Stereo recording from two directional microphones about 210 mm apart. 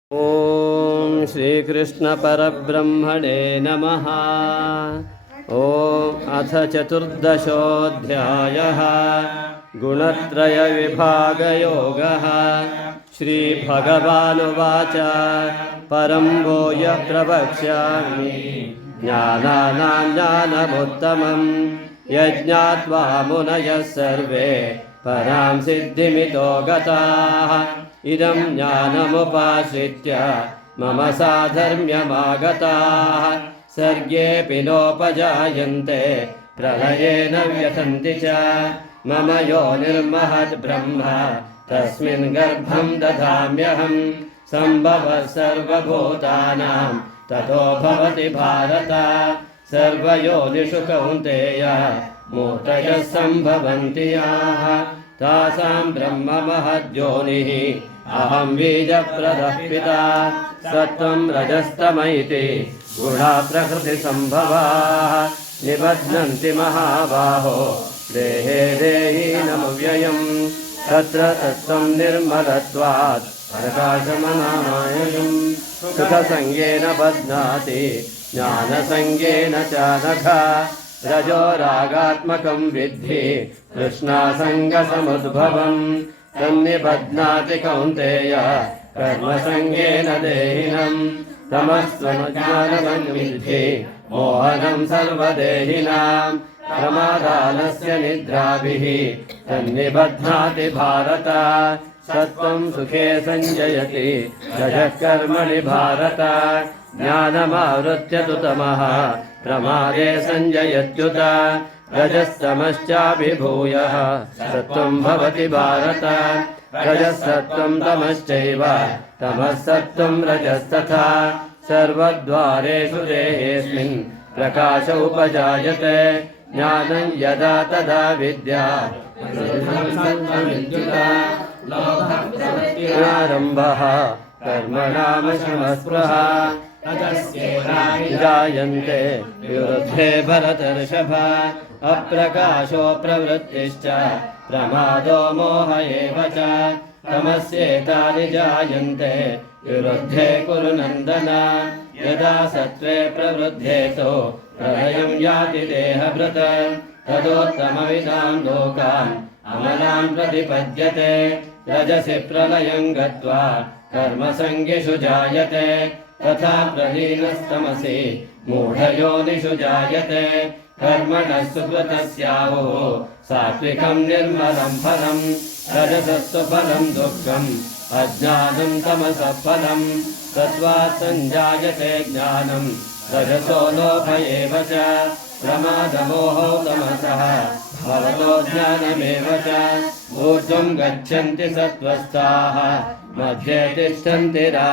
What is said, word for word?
ओम श्री कृष्ण परब्रह्मणे नमः। ओम अथ चतुर्दशोऽध्यायः गुणत्रय विभागयोगः। श्री भगवानुवाच परं भूय प्रवक्ष्यामि ज्ञानानां ज्ञानमुत्तमं यज्ञात्वा मुनयः सर्वे परां सिद्धिमितो गताः। इदं ज्ञानमुपाश्रित्य मम साधर्म्यमागताः सर्गेऽपि नोपजायन्ते प्रलये न व्यथन्ति च। मम यो निर्महद् ब्रह्म तस्मिन् गर्भं दधाम्यहं सम्भवः सर्वभूतानां ततो भवति भारत। सर्वयोनिषु कौन्तेय मूर्तयः सम्भवन्ति याः तासां ब्रह्म महद्योनिः अहं बीजप्रदः पिता। सत्त्वं रजस्तमैति गुणा प्रकृतिसम्भवाः निबध्नन्ति महाबाहो देहे देहीनमव्ययम्। तत्र तत्त्वं निर्मलत्वात् प्रकाशमनामयम्। सुखसङ्गेन बध्नाति ज्ञानसङ्गेन च नघ। रजो रागात्मकं विद्धि तृष्णासङ्गसमुद्भवम्। तन्निबध्नाति कौन्तेय कर्मसङ्गेन देहिनम्। तमस्त्वज्ञानं विद्धि मोहनं सर्वदेहिनां। प्रमादालस्य निद्राभिः तन्निबध्नाति भारत। सत्त्वं सुखे संजयति रजः कर्मणि भारत। ज्ञानमावृत्य तु तमः प्रमादे संजयत्युत। रजस्तमश्चाभिभूय सत्त्वं भवति भारत। रजः सत्त्वं तमश्चैव तमः सत्त्वं रजस्तथा। सर्वद्वारेषु देहेऽस्मिन् प्रकाश उपजायते। ज्ञानं यदा तदा विद्यात् आरम्भः कर्मणामशमस्पृहा जायन्ते विवृद्धे भरतर्षभ। अप्रकाशो प्रवृत्तिश्च प्रमादो मोह एव च। तमस्येतानि जायन्ते विवृद्धे कुरु नन्दन। यदा सत्त्वे प्रवृद्धे तु प्रलयं याति देहभृत्। तदोत्तमविदां लोकान् अमलान् प्रतिपद्यते। रजसि प्रलयं गत्वा कर्मसङ्गिषु जायते। तथा प्रलीनस्तमसि मूढयोनिषु जायते। कर्मणः सुकृतस्याहुः सात्विकं निर्मलं फलं। रजसस्तु फलं दुःखम् अज्ञानं तमसः फलं। सत्त्वात् सञ्जायते ज्ञानं रजसो लोभ एव च। प्रमादमोहो तमसः भवतो ज्ञानमेव च। ऊर्ध्वं गच्छन्ति सत्त्वस्थाः मध्ये तिष्ठन्ति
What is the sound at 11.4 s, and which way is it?
Mantra, 30° left (ahead or behind).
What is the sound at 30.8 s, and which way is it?
Mantra, 25° left (ahead or behind).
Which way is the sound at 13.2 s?
25° left (ahead or behind).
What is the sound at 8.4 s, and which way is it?
Mantra, 35° left (ahead or behind).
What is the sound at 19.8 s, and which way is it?
Mantra, 15° left (ahead or behind).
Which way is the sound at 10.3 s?
5° left (ahead or behind).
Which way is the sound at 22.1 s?
20° left (ahead or behind).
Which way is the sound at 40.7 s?
55° left (ahead or behind).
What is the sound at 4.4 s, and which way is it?
Speech, 25° left (ahead or behind).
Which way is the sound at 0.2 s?
10° left (ahead or behind).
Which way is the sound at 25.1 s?
20° left (ahead or behind).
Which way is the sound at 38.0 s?
45° left (ahead or behind).